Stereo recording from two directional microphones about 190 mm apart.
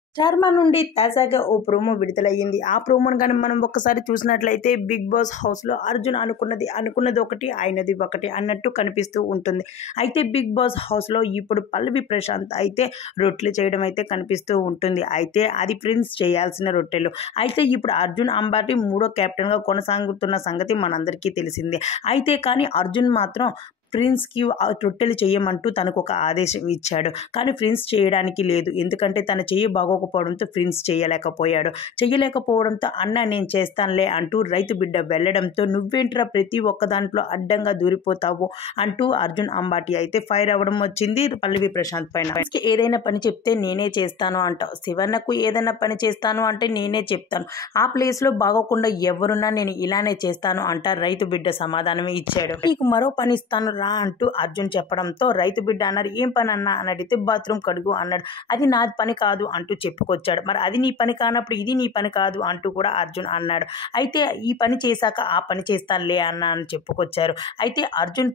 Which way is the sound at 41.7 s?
15° left (ahead or behind).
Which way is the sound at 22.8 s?
25° left (ahead or behind).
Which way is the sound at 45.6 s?
20° left (ahead or behind).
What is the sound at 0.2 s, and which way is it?
Speech, 20° left (ahead or behind).